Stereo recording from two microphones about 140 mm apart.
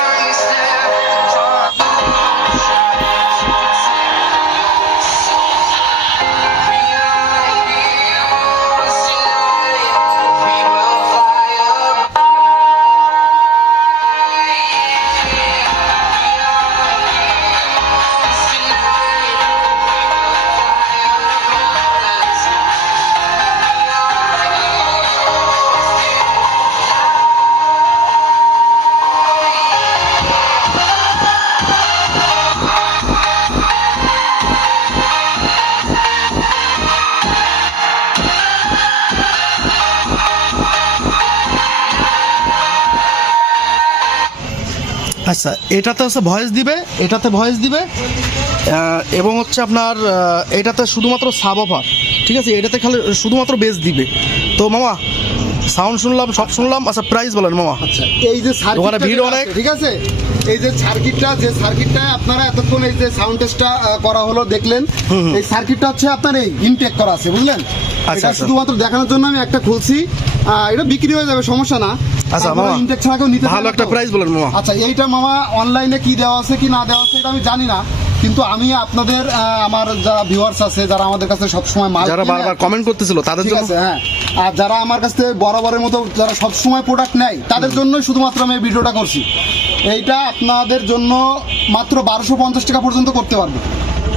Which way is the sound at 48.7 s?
10° left (ahead or behind).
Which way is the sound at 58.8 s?
10° left (ahead or behind).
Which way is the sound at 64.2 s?
10° left (ahead or behind).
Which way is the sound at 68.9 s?
15° left (ahead or behind).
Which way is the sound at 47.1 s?
45° left (ahead or behind).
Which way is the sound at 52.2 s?
45° left (ahead or behind).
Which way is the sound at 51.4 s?
10° left (ahead or behind).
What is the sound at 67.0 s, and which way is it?
Speech, 45° left (ahead or behind).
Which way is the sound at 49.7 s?
30° left (ahead or behind).